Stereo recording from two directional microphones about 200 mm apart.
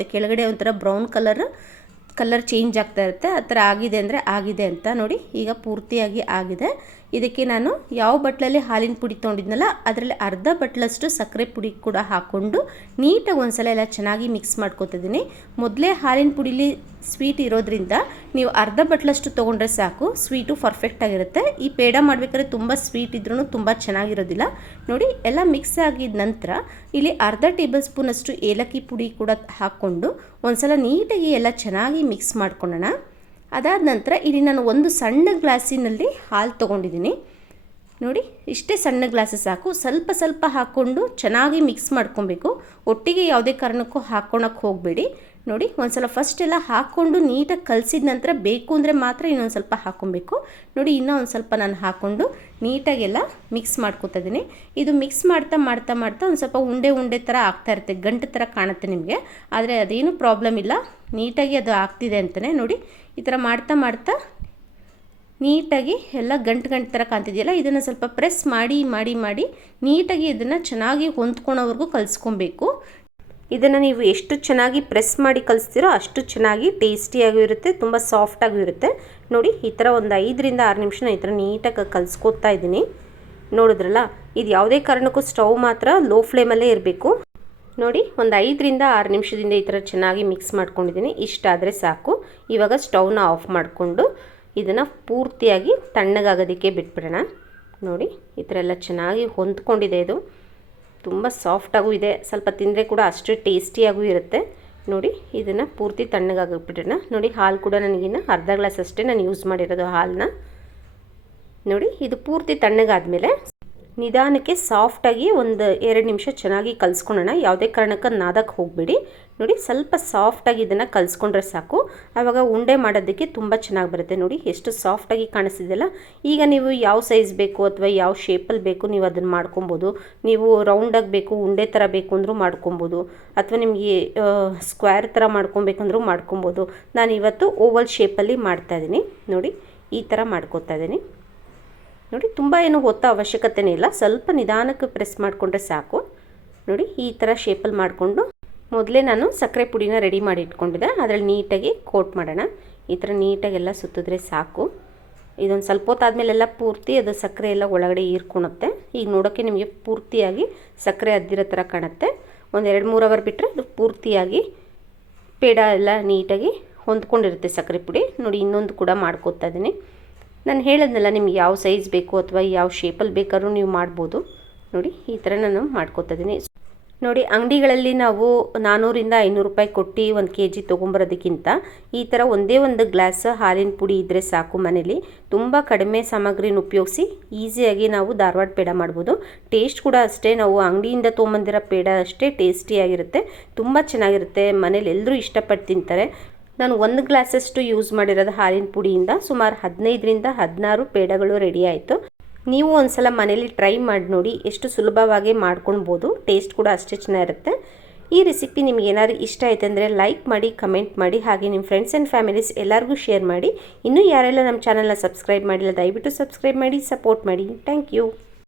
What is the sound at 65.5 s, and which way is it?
A woman's voice, 5° right (ahead or behind).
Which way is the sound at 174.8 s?
5° right (ahead or behind).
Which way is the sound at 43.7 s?
10° right (ahead or behind).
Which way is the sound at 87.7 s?
10° right (ahead or behind).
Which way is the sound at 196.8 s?
10° right (ahead or behind).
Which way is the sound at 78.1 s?
Centre (ahead or behind).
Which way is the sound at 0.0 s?
10° right (ahead or behind).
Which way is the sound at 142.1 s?
5° right (ahead or behind).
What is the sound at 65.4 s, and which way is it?
A woman's voice, 5° right (ahead or behind).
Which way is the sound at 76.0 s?
10° right (ahead or behind).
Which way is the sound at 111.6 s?
5° right (ahead or behind).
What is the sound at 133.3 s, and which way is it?
A woman's voice, 10° right (ahead or behind).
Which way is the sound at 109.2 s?
5° right (ahead or behind).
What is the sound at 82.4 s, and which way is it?
A woman's voice, centre (ahead or behind).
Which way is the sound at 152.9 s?
10° right (ahead or behind).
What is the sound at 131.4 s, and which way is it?
Speech, 10° right (ahead or behind).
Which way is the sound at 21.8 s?
10° right (ahead or behind).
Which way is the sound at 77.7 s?
10° right (ahead or behind).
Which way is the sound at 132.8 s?
30° right (ahead or behind).